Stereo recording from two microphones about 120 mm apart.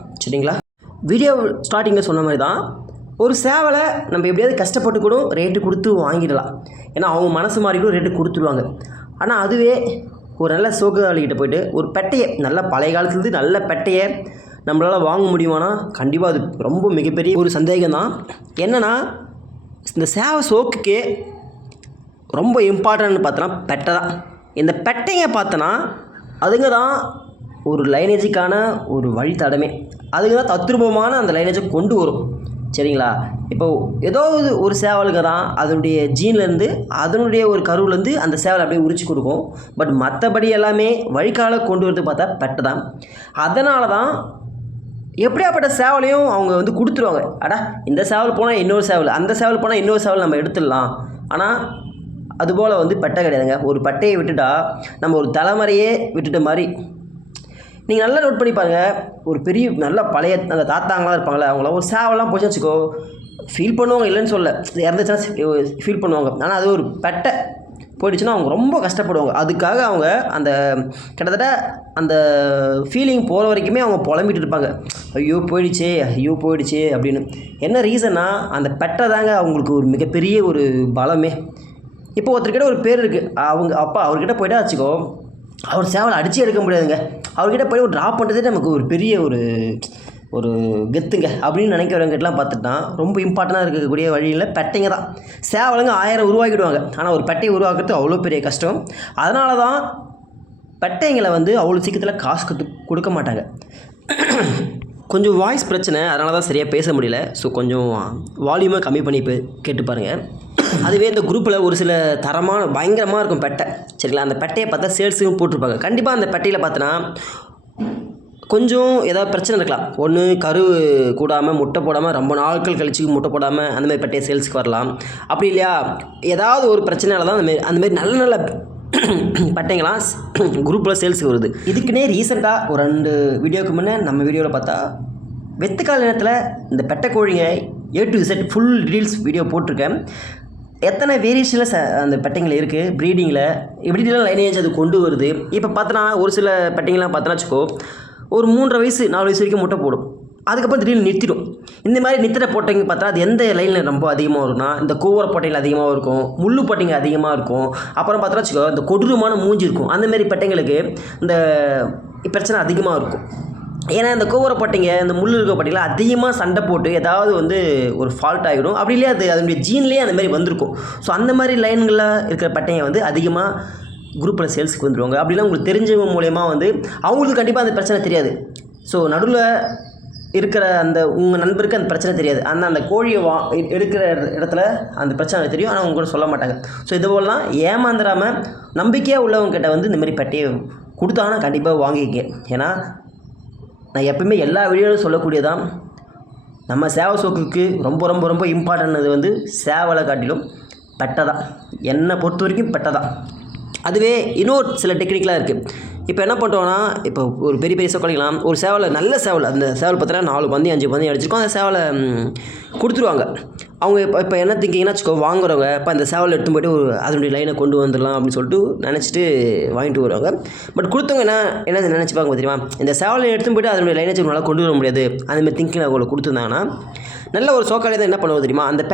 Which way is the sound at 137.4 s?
15° right (ahead or behind).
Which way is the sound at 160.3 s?
15° right (ahead or behind).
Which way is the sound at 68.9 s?
15° right (ahead or behind).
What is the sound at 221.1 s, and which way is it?
Speech, 20° right (ahead or behind).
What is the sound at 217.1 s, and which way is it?
Speech, 30° right (ahead or behind).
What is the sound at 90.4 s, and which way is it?
Speech, 5° right (ahead or behind).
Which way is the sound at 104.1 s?
15° right (ahead or behind).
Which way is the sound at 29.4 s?
20° right (ahead or behind).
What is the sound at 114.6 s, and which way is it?
Speech, 20° right (ahead or behind).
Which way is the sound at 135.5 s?
15° right (ahead or behind).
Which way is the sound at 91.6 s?
5° right (ahead or behind).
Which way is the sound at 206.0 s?
15° right (ahead or behind).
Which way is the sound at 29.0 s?
30° right (ahead or behind).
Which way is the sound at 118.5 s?
15° right (ahead or behind).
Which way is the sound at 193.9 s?
20° right (ahead or behind).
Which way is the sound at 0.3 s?
20° right (ahead or behind).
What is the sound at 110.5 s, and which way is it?
Throat clearing, 40° right (ahead or behind).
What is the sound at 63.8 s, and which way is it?
Speech, 10° right (ahead or behind).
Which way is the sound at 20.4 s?
5° right (ahead or behind).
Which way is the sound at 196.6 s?
20° right (ahead or behind).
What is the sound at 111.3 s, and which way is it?
Speech, 20° right (ahead or behind).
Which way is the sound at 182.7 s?
5° right (ahead or behind).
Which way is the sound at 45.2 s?
5° right (ahead or behind).